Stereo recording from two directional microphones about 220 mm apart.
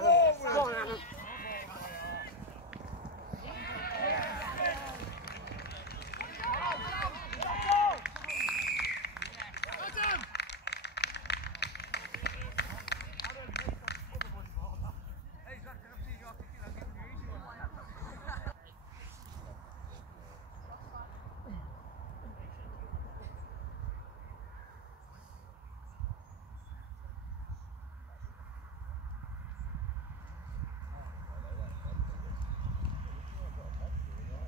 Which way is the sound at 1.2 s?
40° left (ahead or behind).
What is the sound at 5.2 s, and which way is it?
Run, 45° left (ahead or behind).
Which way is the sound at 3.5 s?
45° left (ahead or behind).